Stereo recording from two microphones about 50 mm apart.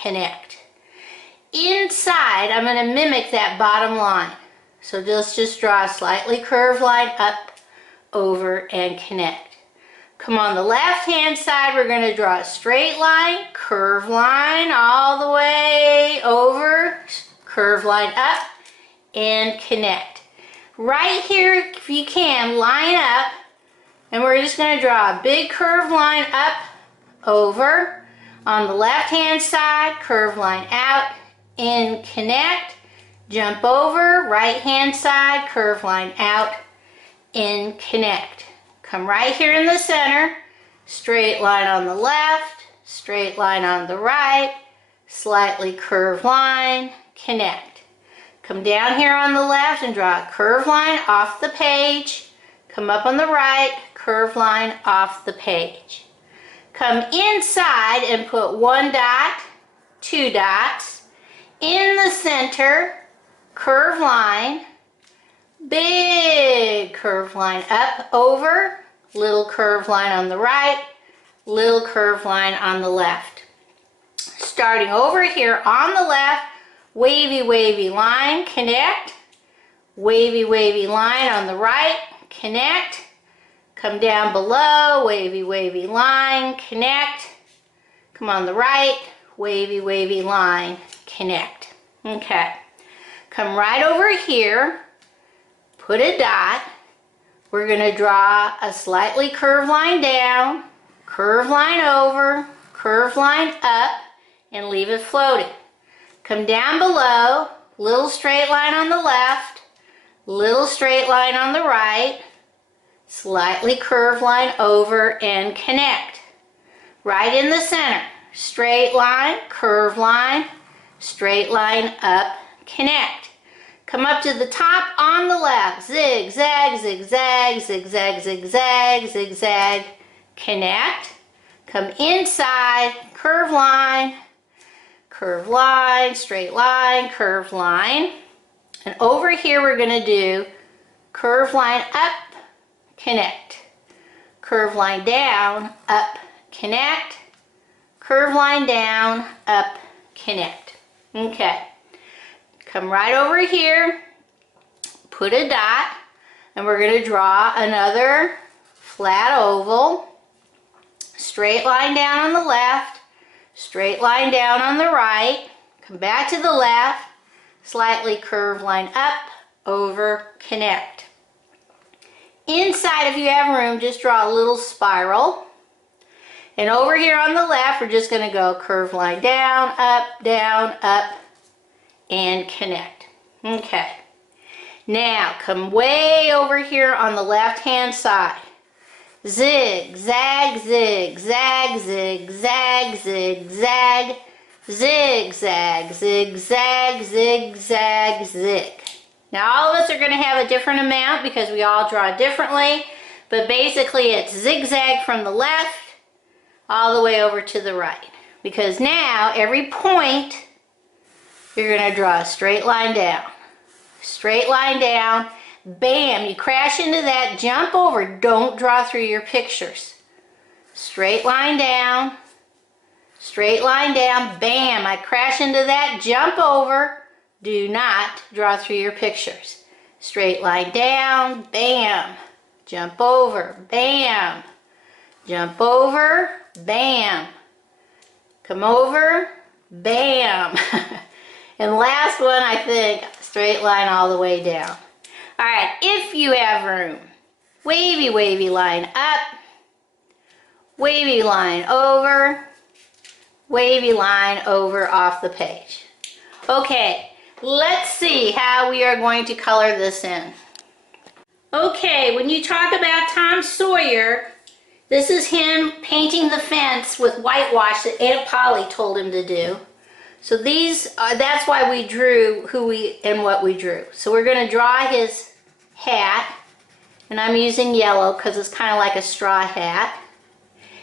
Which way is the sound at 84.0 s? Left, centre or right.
Left.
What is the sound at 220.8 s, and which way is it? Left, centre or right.
Speech, left.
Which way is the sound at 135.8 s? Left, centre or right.
Left.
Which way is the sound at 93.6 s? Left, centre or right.
Left.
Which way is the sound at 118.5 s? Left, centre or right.
Left.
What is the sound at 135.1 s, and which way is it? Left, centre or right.
Speech, centre.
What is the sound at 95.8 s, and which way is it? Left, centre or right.
Speech, left.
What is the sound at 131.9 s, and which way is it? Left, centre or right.
A woman's voice, left.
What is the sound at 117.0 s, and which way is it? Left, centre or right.
A woman's voice, left.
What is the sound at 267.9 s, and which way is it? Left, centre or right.
A woman's voice, left.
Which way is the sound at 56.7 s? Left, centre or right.
Centre.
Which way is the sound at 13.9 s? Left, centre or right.
Left.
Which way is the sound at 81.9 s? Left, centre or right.
Centre.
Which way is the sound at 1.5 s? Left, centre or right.
Left.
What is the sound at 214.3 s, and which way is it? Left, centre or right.
Speech, left.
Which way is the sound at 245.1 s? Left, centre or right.
Left.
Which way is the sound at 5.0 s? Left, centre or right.
Left.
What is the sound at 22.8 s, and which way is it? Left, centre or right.
Speech, centre.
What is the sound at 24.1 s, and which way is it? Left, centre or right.
A woman's voice, centre.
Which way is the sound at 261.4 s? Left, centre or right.
Centre.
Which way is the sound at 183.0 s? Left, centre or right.
Centre.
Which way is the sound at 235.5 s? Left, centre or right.
Centre.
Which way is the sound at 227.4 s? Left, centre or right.
Left.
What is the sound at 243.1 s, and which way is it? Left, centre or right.
Speech, left.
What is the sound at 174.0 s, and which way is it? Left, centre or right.
Speech, centre.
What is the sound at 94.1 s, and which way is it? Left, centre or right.
Speech, left.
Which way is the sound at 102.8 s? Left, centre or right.
Centre.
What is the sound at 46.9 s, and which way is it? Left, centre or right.
Speech, left.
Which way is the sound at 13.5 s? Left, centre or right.
Centre.